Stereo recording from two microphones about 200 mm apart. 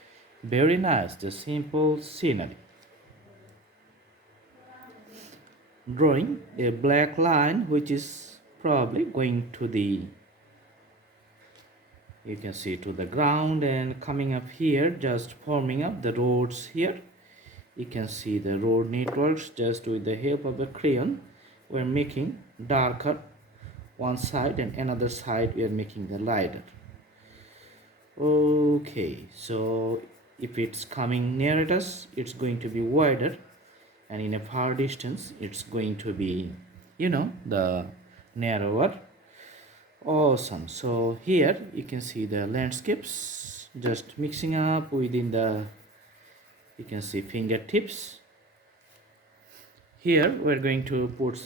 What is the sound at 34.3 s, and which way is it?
Speech, 35° right (ahead or behind).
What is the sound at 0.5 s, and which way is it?
Speech, 35° right (ahead or behind).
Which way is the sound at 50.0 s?
50° right (ahead or behind).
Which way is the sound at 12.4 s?
35° right (ahead or behind).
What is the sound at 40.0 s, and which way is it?
Speech, 35° right (ahead or behind).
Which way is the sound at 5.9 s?
35° right (ahead or behind).